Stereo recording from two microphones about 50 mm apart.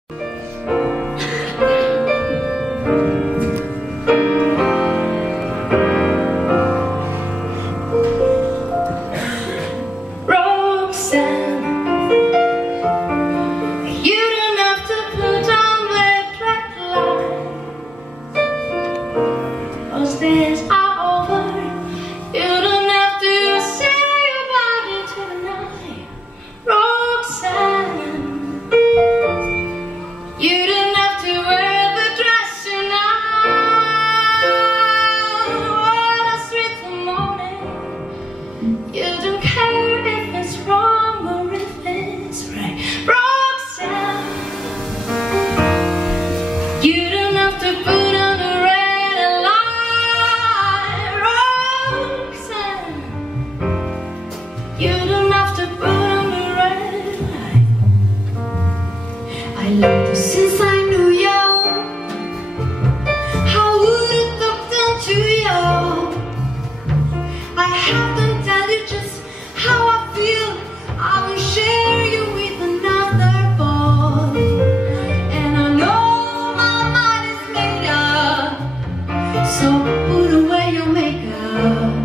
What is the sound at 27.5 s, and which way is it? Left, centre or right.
Music, centre.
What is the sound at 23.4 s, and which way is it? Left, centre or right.
Music, centre.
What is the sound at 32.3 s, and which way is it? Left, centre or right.
Child singing, centre.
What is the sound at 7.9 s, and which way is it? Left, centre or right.
Music, right.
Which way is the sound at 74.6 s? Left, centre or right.
Centre.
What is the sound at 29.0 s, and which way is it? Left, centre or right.
Music, centre.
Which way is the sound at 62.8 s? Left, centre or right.
Centre.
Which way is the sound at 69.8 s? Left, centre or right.
Centre.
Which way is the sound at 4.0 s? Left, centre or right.
Centre.